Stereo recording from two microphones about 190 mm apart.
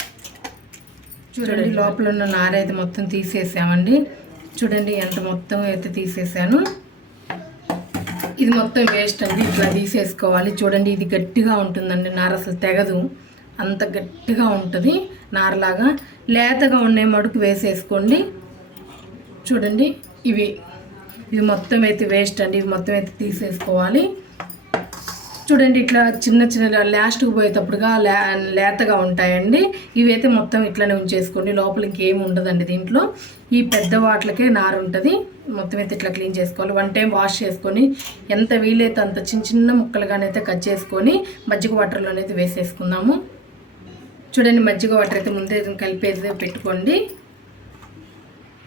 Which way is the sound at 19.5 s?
60° right (ahead or behind).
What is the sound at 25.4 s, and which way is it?
Speech, 60° right (ahead or behind).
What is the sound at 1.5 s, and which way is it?
Speech, 60° right (ahead or behind).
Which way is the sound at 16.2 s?
60° right (ahead or behind).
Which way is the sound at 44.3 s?
60° right (ahead or behind).